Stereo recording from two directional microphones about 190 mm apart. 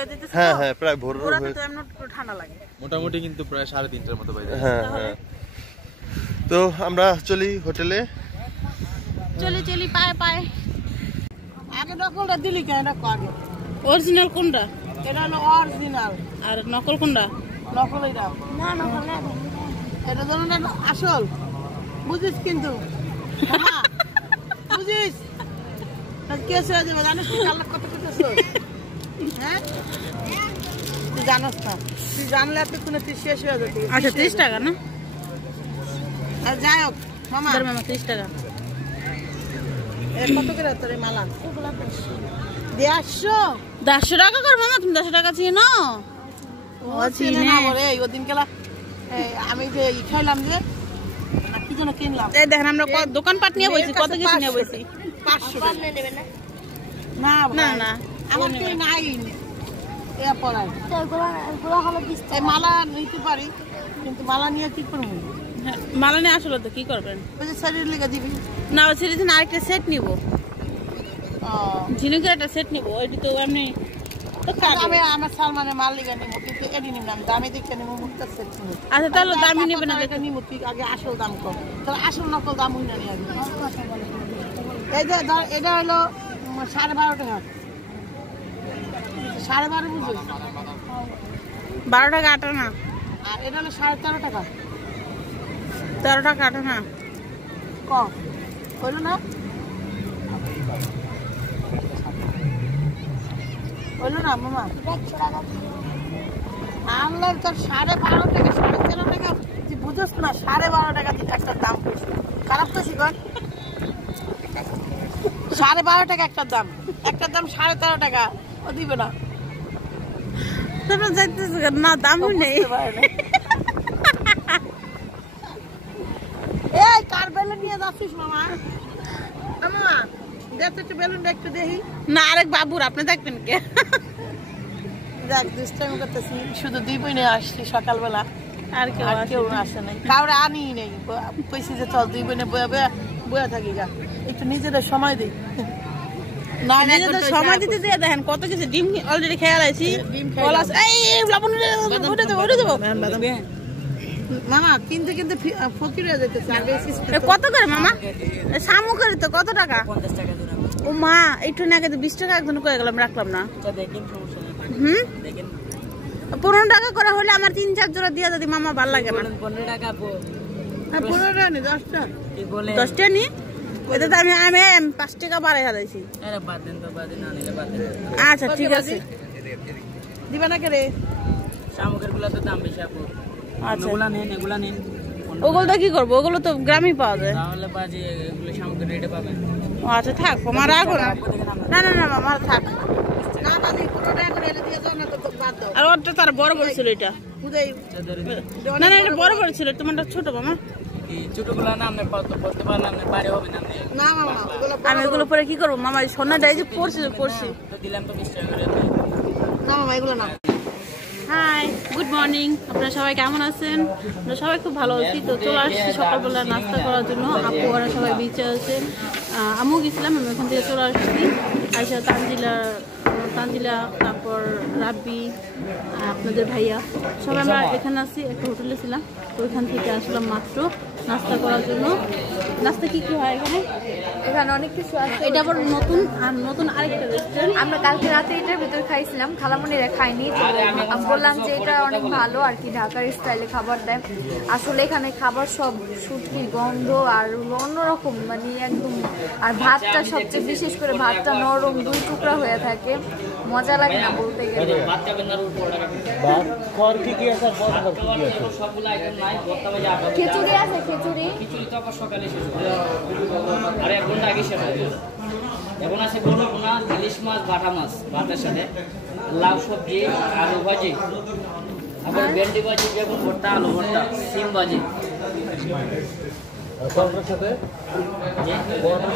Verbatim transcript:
হ্যাঁ হ্যাঁ প্রায় ভোর রাতে তো এমন একটু ঠান্ডা লাগে মোটামুটি কিন্তু প্রায় সাড়ে তিনটার মতো বাজে হ্যাঁ হ্যাঁ তো আমরা চলি হোটেলে চলি চলি পায়ে পায়ে আগে নকলটা দিলি কেন এটা আগে অরিজিনাল কোনটা এটা হলো অরিজিনাল আর নকল কোনটা নকল এটা না নকল না এটা ধরুন আসল বুঝিস কিন্তু মামা বুঝিস কেসে আছে জানিস কালা কত কত আসল হ্যাঁ তুই জানাস না তুই জানলে এত কোনো তুই শেষ হয়ে যাবে আচ্ছা ত্রিশ টাকা না আর যাই হোক মামা মামা ত্রিশ টাকা কত করে তোর মালা দেড়শো দেড়শো টাকা কর মামা তুমি দেড়শো টাকা চিনো ও চিনে না রে ওদিন কেলা আমি যে খাইলাম যে কি যেন কিনলাম এই দেখেন আমরা দোকানপাট নিয়ে বসি কত কিছু নিয়ে বসি পাঁচশো টাকা নেবে না না না না আমার কি নাই এ পড়াই এগুলো এগুলো হলো বিশ টাকা মালা নিতে পারি কিন্তু মালা নিয়ে কি করব মালা নিয়ে আসলে তো কি করবেন ওই যে শরীর লাগা দিবি না ওই শরীর না আরেকটা সেট নিব ও ঝিনুকের একটা সেট নিব ওইটা তো এমনি তো আমি আমার সালমানের মাল লাগা নিব কিন্তু এডি নিব না দামি দেখে নিব মুক্তা সেট নিব আচ্ছা তাহলে দামি নেবে না এটা নিব তুই আগে আসল দাম কম তাহলে আসল নকল দাম হই না নি আগে এই যে এটা হলো সাড়ে বারো টাকা সাড়ে বারো বুঝো বারো টাকা আটা না আর এটা হলো সাড়ে তেরো টাকা তেরো টাকা আটা না কম হইল না হইল না মামা আনলাম তোর সাড়ে বারো টাকা সাড়ে তেরো টাকা তুই বুঝোস না সাড়ে বারো টাকা দিতে একটা দাম খারাপ তো শিখন সাড়ে বারো টাকা একটা দাম একটা দাম সাড়ে তেরো টাকা ও দিবে না না দাম নেই এই কার বেলুন নিয়ে যাচ্ছিস মামা মামা দেখ একটু বেলুনটা একটু দেখি না আরেক বাবুর আপনি দেখবেন কে দেখ দুষ্টামি করতেছি শুধু দুই বোনে আসছি সকালবেলা আর কেউ কেউ আসে নাই কাউরে আনি নেই কইছি যে চল দুই বোনে বয়ে বয়ে বয়ে থাকি গা একটু নিজেদের সময় দিই না নিজেদের সময় দিতে দিয়ে দেখেন কত কিছু ডিম অলরেডি খেয়ে আলাইছি এই লবণ উঠে দেবো উঠে দেবো মামা কিনতে কিনতে ফকির হয়ে যেতেছে কত করে মামা শামু করে তো কত টাকা পঞ্চাশ টাকা ও মা একটু না কিন্তু বিশ টাকা একজন করে গেলাম রাখলাম না হুম পনেরো টাকা করে হলে আমার তিন চার জোড়া দিয়ে যদি মামা ভালো লাগে না পনেরো টাকা পনেরো টাকা নি দশটা দশটা নি এটা তো আমি আমি পাঁচ টাকা বাড়াই হারাইছি আচ্ছা ঠিক আছে দিবা না কে রে শামুকের গুলা তো দাম বেশি আপু আচ্ছা ওগুলা নেন এগুলা নেন ওগুলো কি করব ওগুলো তো গ্রামে পাওয়া যায় তাহলে বাজি এগুলো শামুকের রেটে পাবেন আচ্ছা থাক তোমার রাখো না না না না মামা থাক না দাদি পনেরো টাকা করে এনে দিয়ে যাও না তো বাদ দাও আর ওটা তার বড় বড় ছিল এটা খুদাই না না এটা বড় বড় ছিল তোমারটা ছোট মামা এই ছোটগুলা না আমি কত করতে পারলাম না পারে হবে না না মামা ওগুলো আমি এগুলো পরে কি করব মামা সোনাটা এই যে পড়ছি পড়ছি তো দিলাম তো বিশ টাকা করে না মামা এগুলো না হাই গুড মর্নিং আপনারা সবাই কেমন আছেন আমরা সবাই খুব ভালো আছি তো চলে আসছি সকালবেলা নাস্তা করার জন্য আপু ওরা সবাই বিচে আছে আমিও গেছিলাম আমি ওখান থেকে চলে আসছি আইসা তানজিলা তানজিলা তারপর রাব্বি আপনাদের ভাইয়া সবাই আমরা এখানে আছি একটা হোটেলে ছিলাম তো ওইখান থেকে আসলাম মাত্র নাস্তা করার জন্য নাস্তা কি কি হয় এখানে এখানে অনেক কিছু আছে এটা আবার নতুন আর নতুন আরেকটা রেস্টুরেন্ট আমরা কালকে রাতে এটার ভিতরে খাইছিলাম খালামণিরা খাইনি আমি বললাম যে এটা অনেক ভালো আর কি ঢাকার স্টাইলে খাবার দেয় আসলে এখানে খাবার সব শুটকির গন্ধ আর অন্যরকম মানে একদম আর ভাতটা সবচেয়ে বিশেষ করে ভাতটা নরম দুই টুকরা হয়ে থাকে মজা লাগে না বলতে গেলে খিচুড়ি আছে খিচুড়ি খিচুড়ি তো আবার সকালে শেষ হয় আরে এক ঘন্টা আগে শেষ হয় এখন আছে বড় পোনা ইলিশ মাছ বাটা মাছ ভাতের সাথে লাউ সবজি আলু ভাজি আবার ভেন্ডি ভাজি বেগুন ভর্তা আলু ভর্তা সিম ভাজি আর সাথে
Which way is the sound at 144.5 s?
10° right (ahead or behind).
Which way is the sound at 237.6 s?
10° left (ahead or behind).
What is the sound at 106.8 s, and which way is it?
Speech, 20° right (ahead or behind).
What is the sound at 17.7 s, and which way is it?
Speech, 25° right (ahead or behind).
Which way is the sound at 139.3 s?
5° left (ahead or behind).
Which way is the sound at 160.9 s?
10° left (ahead or behind).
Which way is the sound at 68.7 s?
30° left (ahead or behind).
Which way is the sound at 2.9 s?
30° right (ahead or behind).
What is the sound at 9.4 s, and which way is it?
Speech, 20° left (ahead or behind).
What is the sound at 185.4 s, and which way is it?
Speech, 5° left (ahead or behind).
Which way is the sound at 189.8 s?
5° left (ahead or behind).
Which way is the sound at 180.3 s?
60° right (ahead or behind).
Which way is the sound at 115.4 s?
25° right (ahead or behind).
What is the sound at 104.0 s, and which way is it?
Speech, 10° right (ahead or behind).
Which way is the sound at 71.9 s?
30° left (ahead or behind).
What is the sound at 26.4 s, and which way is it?
Speech, 35° right (ahead or behind).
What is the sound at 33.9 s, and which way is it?
A woman's voice, 10° left (ahead or behind).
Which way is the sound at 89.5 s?
20° right (ahead or behind).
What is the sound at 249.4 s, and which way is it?
A woman's voice, 15° left (ahead or behind).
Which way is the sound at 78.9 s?
25° left (ahead or behind).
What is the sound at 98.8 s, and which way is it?
Speech, 15° right (ahead or behind).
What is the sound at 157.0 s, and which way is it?
Speech, 10° left (ahead or behind).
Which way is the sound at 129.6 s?
65° right (ahead or behind).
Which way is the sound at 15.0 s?
30° right (ahead or behind).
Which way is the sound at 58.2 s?
35° right (ahead or behind).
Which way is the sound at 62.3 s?
25° right (ahead or behind).